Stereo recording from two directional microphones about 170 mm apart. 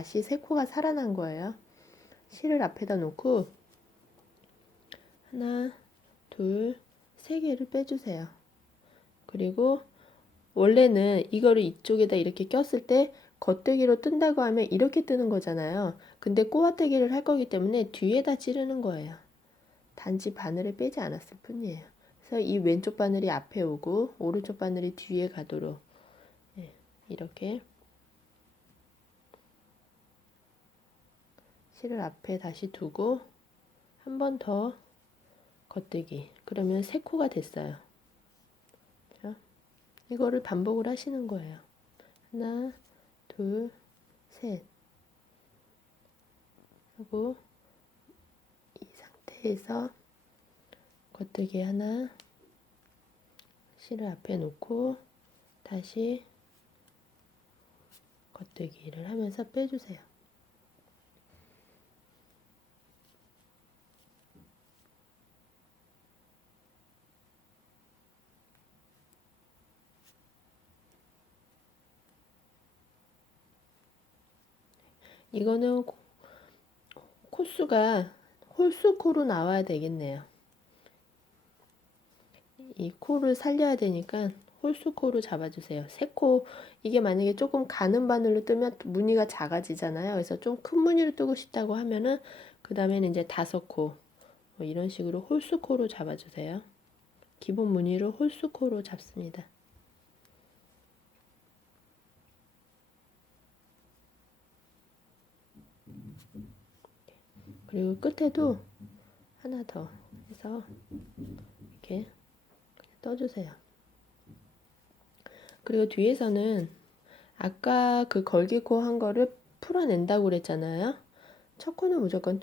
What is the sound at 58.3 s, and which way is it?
Speech, 30° left (ahead or behind).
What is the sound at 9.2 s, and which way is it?
A woman's voice, 30° left (ahead or behind).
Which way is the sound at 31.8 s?
20° left (ahead or behind).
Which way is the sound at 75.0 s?
30° left (ahead or behind).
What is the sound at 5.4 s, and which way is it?
Speech, 30° left (ahead or behind).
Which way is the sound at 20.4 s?
15° left (ahead or behind).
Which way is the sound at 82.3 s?
30° left (ahead or behind).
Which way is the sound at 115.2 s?
25° left (ahead or behind).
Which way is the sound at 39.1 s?
30° left (ahead or behind).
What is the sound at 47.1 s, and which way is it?
Speech, 30° left (ahead or behind).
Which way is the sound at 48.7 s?
20° left (ahead or behind).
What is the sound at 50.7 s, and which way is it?
Speech, 30° left (ahead or behind).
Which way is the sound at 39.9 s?
25° left (ahead or behind).